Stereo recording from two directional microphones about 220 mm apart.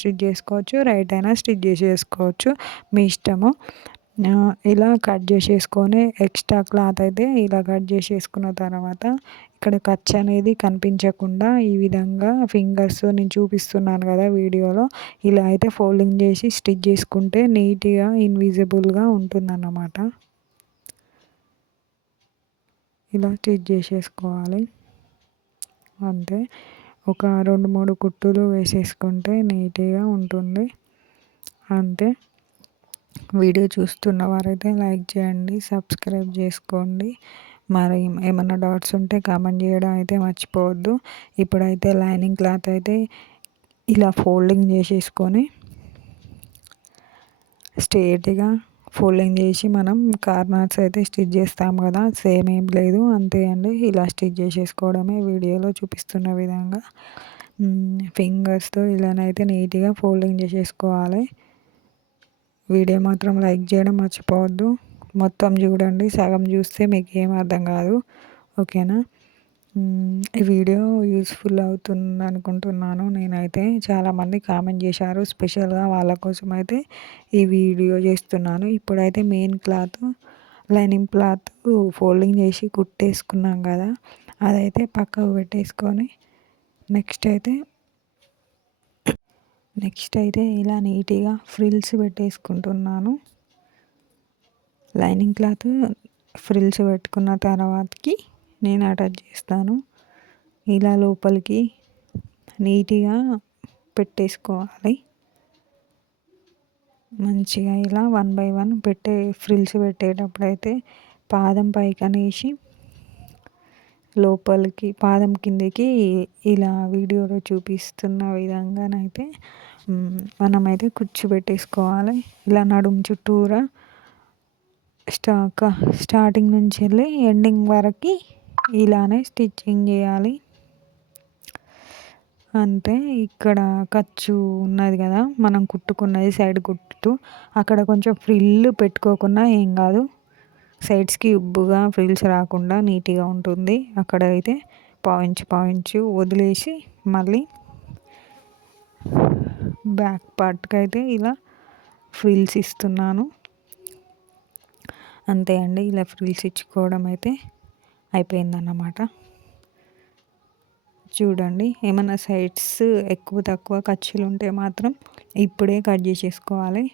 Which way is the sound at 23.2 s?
45° right (ahead or behind).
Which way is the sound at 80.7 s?
45° right (ahead or behind).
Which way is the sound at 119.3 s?
40° right (ahead or behind).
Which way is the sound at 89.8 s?
45° right (ahead or behind).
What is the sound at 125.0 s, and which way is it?
Speech, 45° right (ahead or behind).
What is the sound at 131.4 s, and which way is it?
Speech, 45° right (ahead or behind).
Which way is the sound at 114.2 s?
45° right (ahead or behind).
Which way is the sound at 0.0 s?
45° right (ahead or behind).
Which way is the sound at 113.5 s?
45° right (ahead or behind).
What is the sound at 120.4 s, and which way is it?
Speech, 45° right (ahead or behind).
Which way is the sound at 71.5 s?
45° right (ahead or behind).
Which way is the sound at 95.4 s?
45° right (ahead or behind).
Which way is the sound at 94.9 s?
45° right (ahead or behind).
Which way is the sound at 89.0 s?
40° right (ahead or behind).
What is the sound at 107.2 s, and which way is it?
Speech, 40° right (ahead or behind).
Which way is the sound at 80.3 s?
45° right (ahead or behind).